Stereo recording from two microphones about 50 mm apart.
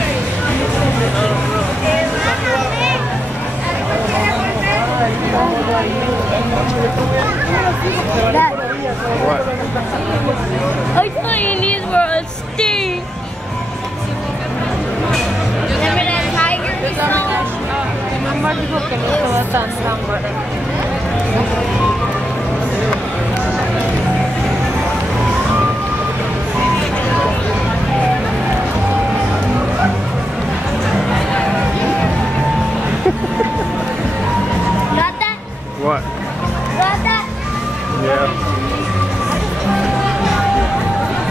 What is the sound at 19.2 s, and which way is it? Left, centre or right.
Music, right.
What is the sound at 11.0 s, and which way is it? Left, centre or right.
Music, left.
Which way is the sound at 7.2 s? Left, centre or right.
Right.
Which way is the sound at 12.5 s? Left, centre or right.
Centre.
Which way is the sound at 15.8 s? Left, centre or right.
Centre.